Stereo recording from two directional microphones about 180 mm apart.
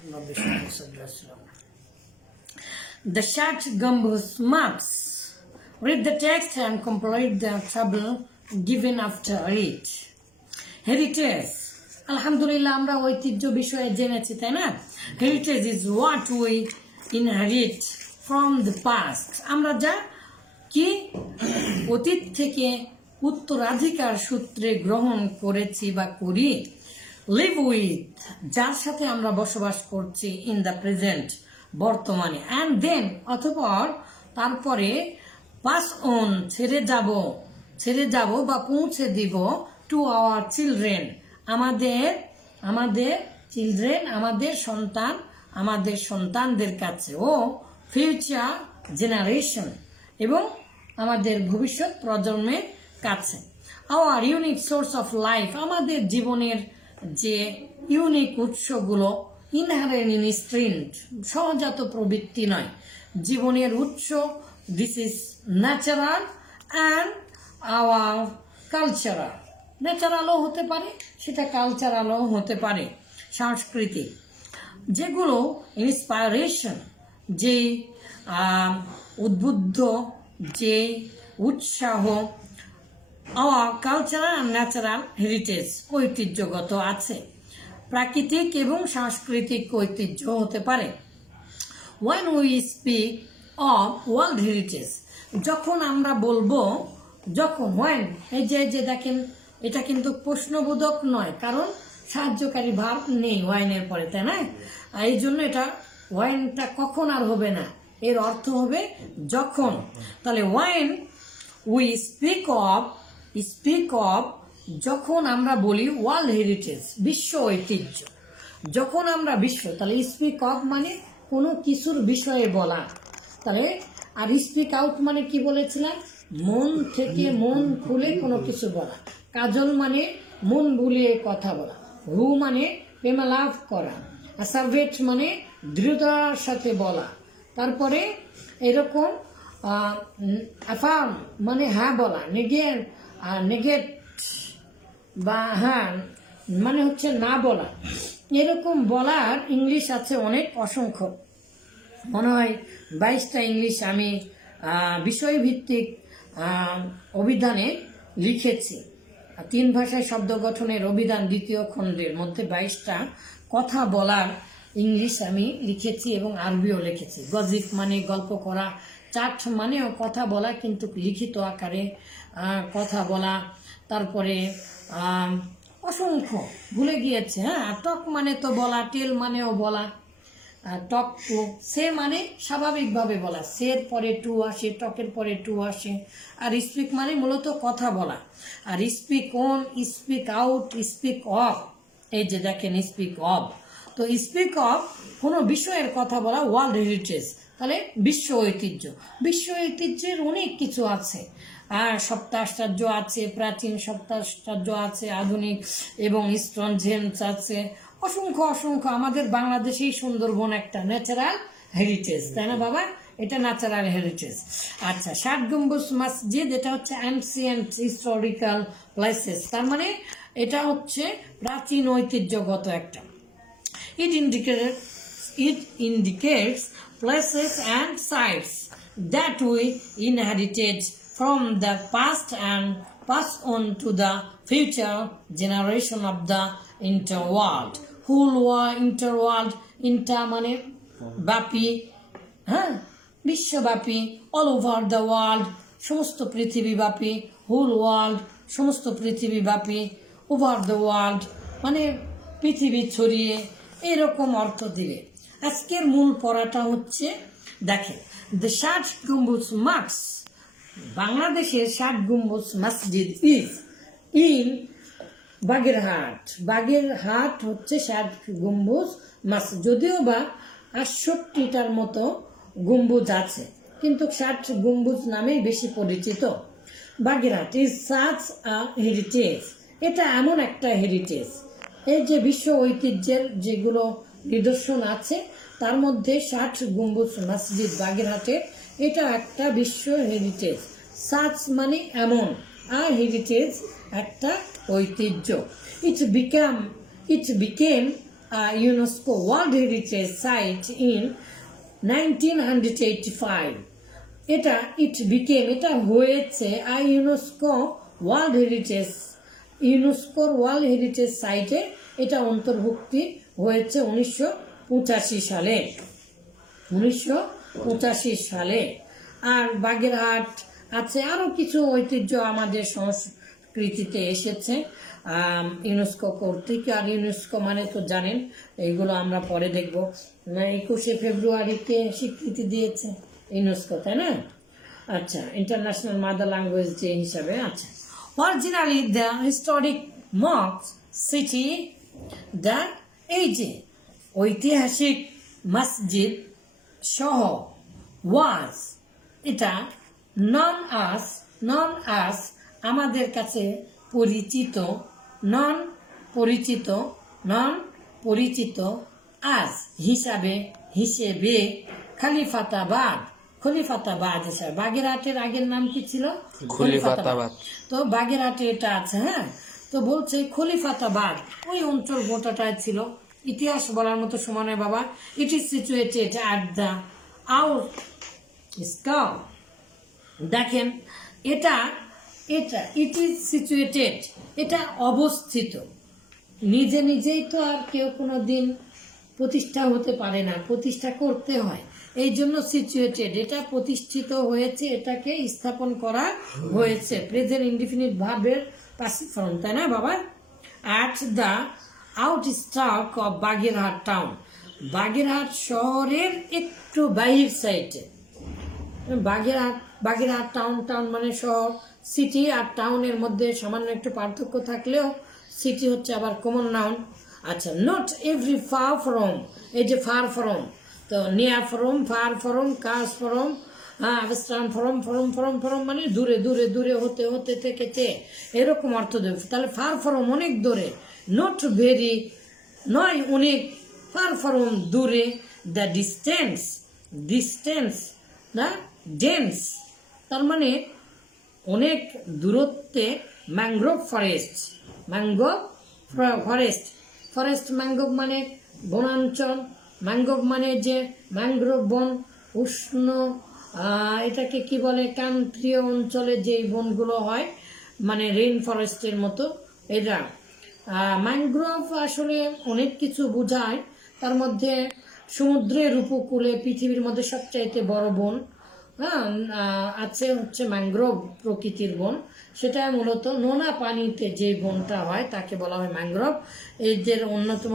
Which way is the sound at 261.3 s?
15° right (ahead or behind).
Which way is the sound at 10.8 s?
10° right (ahead or behind).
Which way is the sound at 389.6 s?
15° right (ahead or behind).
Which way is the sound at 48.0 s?
10° right (ahead or behind).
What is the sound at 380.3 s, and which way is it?
A woman's voice, centre (ahead or behind).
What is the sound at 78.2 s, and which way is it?
A woman's voice, 10° right (ahead or behind).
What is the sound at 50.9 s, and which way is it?
A woman's voice, 10° right (ahead or behind).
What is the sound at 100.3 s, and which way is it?
A woman's voice, 10° right (ahead or behind).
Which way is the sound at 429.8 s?
5° right (ahead or behind).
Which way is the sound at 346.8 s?
5° right (ahead or behind).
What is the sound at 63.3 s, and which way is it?
A woman's voice, centre (ahead or behind).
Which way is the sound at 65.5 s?
10° right (ahead or behind).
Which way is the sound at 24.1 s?
10° right (ahead or behind).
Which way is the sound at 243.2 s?
10° right (ahead or behind).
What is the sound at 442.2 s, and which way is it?
Speech, 5° right (ahead or behind).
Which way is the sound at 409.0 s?
5° right (ahead or behind).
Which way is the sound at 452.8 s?
10° right (ahead or behind).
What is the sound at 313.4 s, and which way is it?
A woman's voice, 25° right (ahead or behind).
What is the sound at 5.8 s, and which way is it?
A woman's voice, 5° right (ahead or behind).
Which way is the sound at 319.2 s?
20° right (ahead or behind).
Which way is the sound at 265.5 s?
15° right (ahead or behind).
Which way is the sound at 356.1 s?
10° right (ahead or behind).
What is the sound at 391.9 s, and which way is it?
Speech, 10° right (ahead or behind).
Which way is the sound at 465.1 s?
10° right (ahead or behind).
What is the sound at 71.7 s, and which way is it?
Speech, 15° right (ahead or behind).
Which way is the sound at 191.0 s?
5° right (ahead or behind).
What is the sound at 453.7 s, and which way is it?
Speech, 10° right (ahead or behind).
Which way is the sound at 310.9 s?
25° right (ahead or behind).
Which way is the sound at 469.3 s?
10° right (ahead or behind).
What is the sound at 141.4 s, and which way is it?
A woman's voice, 25° right (ahead or behind).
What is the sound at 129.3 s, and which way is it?
A woman's voice, 25° right (ahead or behind).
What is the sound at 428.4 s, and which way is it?
Speech, 5° right (ahead or behind).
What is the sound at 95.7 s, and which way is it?
Speech, 15° right (ahead or behind).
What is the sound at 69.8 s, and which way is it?
A woman's voice, 5° right (ahead or behind).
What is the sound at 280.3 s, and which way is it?
A woman's voice, 25° right (ahead or behind).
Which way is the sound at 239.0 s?
5° right (ahead or behind).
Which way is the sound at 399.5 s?
Centre (ahead or behind).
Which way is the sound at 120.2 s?
20° right (ahead or behind).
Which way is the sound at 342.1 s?
Centre (ahead or behind).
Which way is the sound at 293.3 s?
25° right (ahead or behind).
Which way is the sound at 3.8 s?
10° right (ahead or behind).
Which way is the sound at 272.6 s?
25° right (ahead or behind).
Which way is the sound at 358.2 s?
10° right (ahead or behind).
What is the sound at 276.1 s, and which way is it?
A woman's voice, 20° right (ahead or behind).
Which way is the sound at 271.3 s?
25° right (ahead or behind).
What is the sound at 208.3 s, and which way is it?
Speech, centre (ahead or behind).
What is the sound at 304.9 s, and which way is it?
A woman's voice, 25° right (ahead or behind).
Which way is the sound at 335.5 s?
15° right (ahead or behind).